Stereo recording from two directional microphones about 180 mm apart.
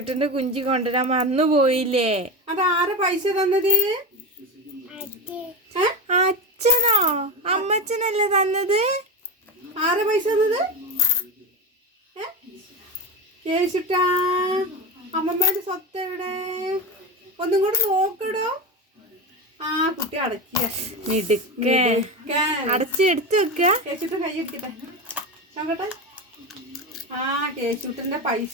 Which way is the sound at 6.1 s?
40° right (ahead or behind).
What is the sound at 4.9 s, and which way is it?
Child singing, 5° right (ahead or behind).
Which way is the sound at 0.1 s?
35° right (ahead or behind).